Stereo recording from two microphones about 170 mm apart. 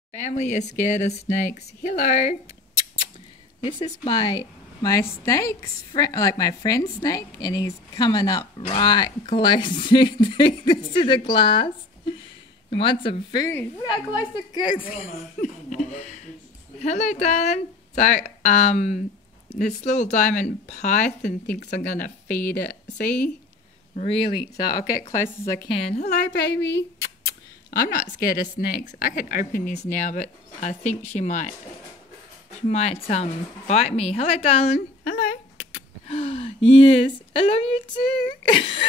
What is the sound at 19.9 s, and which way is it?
Speech, 45° left (ahead or behind).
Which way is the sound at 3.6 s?
30° left (ahead or behind).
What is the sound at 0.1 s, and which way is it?
Speech, 45° left (ahead or behind).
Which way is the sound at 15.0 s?
40° left (ahead or behind).